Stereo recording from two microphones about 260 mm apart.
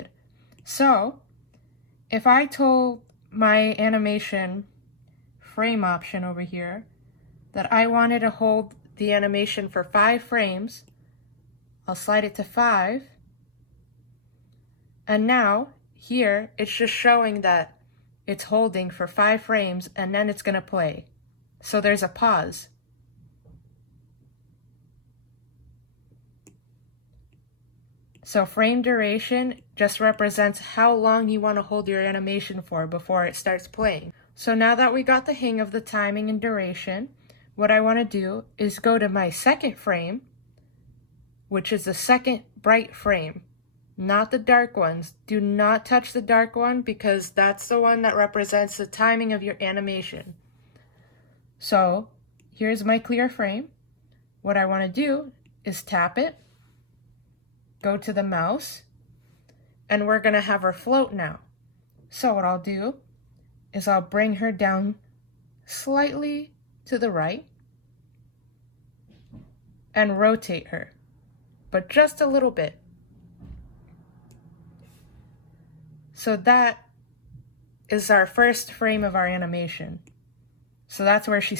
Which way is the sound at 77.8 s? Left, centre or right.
Left.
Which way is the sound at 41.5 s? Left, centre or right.
Left.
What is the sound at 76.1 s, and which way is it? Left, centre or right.
Speech, left.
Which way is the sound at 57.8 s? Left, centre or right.
Left.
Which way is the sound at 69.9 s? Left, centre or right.
Left.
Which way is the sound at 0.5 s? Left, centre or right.
Left.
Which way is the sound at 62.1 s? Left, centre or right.
Left.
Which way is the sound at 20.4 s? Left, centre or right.
Left.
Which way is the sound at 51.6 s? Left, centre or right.
Left.